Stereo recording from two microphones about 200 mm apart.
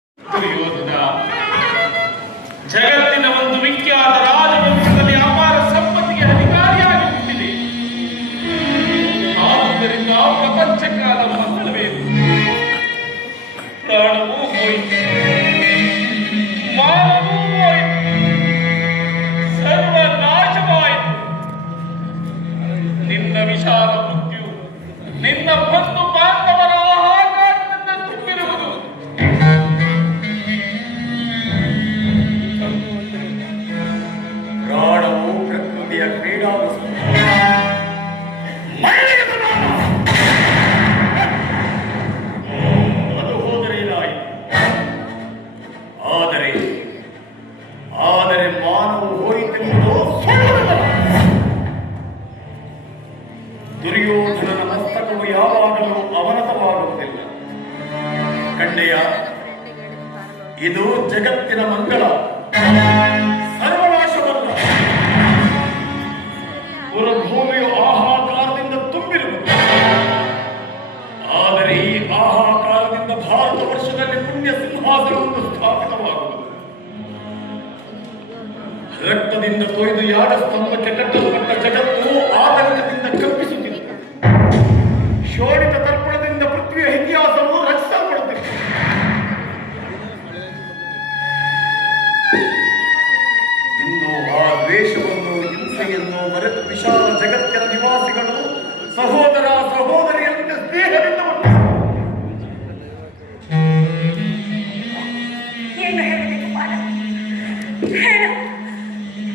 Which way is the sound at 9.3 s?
50° right (ahead or behind).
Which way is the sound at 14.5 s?
65° right (ahead or behind).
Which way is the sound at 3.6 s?
50° right (ahead or behind).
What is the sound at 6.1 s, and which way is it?
Music, 50° right (ahead or behind).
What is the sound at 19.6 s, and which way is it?
Music, 65° right (ahead or behind).